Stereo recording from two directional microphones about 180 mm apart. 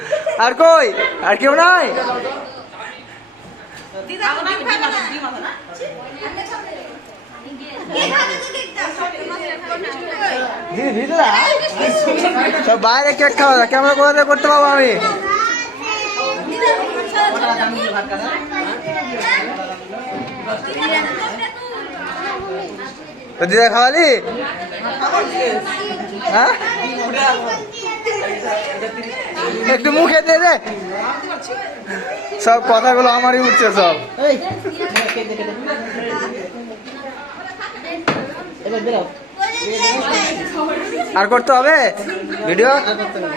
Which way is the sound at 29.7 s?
25° left (ahead or behind).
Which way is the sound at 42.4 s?
25° left (ahead or behind).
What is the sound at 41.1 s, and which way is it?
Speech, 10° left (ahead or behind).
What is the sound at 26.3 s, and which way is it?
A man's voice, 30° left (ahead or behind).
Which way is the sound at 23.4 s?
15° left (ahead or behind).